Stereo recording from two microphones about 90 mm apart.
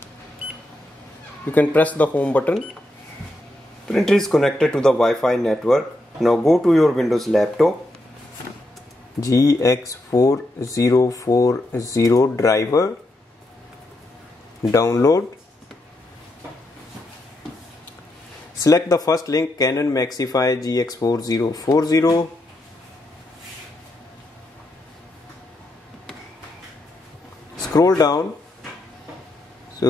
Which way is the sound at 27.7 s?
45° left (ahead or behind).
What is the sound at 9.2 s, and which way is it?
Speech, 35° left (ahead or behind).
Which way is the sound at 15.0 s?
40° left (ahead or behind).